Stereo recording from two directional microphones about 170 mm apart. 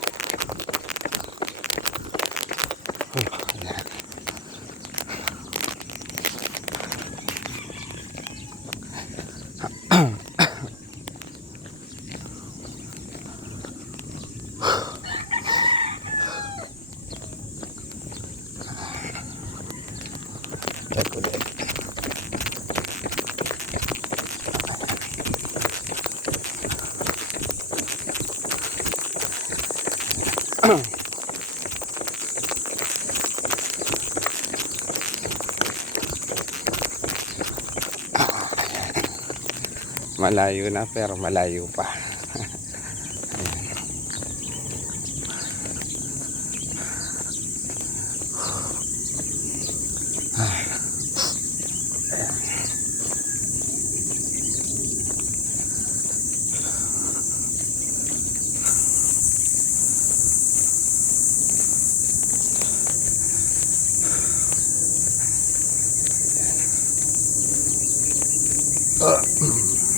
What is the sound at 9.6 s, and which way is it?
Dog, 35° right (ahead or behind).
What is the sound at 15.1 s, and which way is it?
Chicken, 35° right (ahead or behind).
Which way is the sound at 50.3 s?
30° right (ahead or behind).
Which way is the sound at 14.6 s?
25° right (ahead or behind).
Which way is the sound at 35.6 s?
35° left (ahead or behind).